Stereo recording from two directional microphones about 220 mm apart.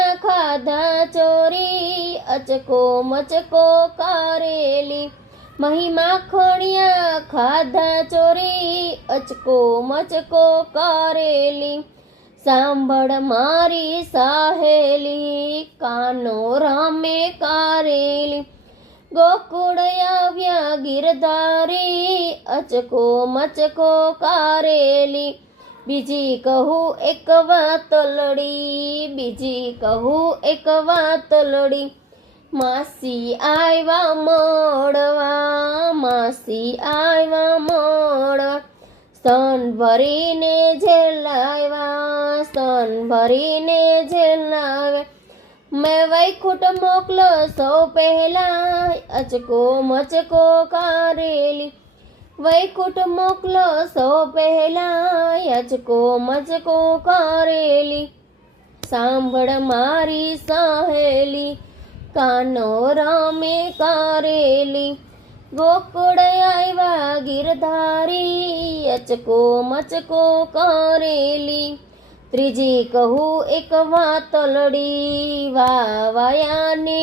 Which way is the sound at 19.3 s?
15° right (ahead or behind).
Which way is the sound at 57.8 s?
15° right (ahead or behind).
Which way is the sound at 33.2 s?
20° right (ahead or behind).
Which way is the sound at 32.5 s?
20° right (ahead or behind).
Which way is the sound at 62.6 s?
15° right (ahead or behind).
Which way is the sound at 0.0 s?
15° right (ahead or behind).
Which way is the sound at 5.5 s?
15° right (ahead or behind).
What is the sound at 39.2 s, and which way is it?
Child singing, 15° right (ahead or behind).